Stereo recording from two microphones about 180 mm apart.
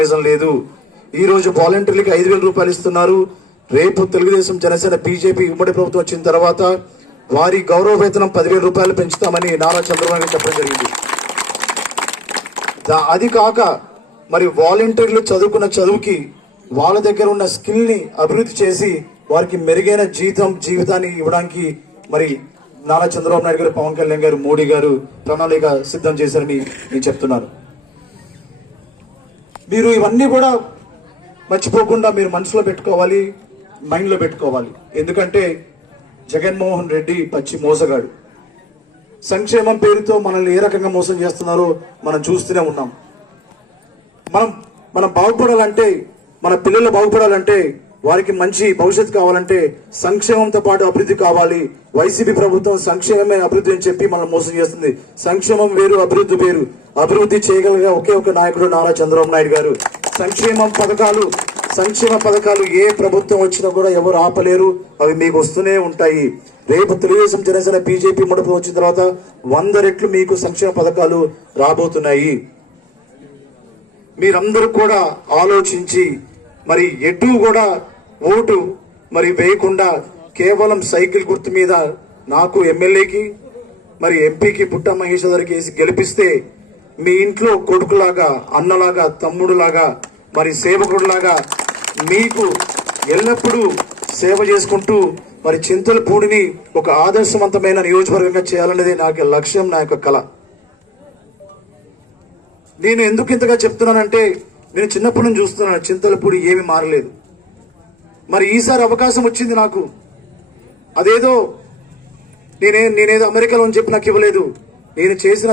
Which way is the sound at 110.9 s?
55° left (ahead or behind).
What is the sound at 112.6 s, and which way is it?
A man's voice, 50° left (ahead or behind).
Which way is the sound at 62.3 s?
55° left (ahead or behind).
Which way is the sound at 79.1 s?
50° left (ahead or behind).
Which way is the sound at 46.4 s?
55° left (ahead or behind).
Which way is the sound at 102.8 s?
50° left (ahead or behind).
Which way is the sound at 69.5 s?
50° left (ahead or behind).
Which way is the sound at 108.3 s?
55° left (ahead or behind).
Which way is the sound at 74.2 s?
50° left (ahead or behind).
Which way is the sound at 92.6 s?
45° left (ahead or behind).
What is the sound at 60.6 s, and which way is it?
Speech, 45° left (ahead or behind).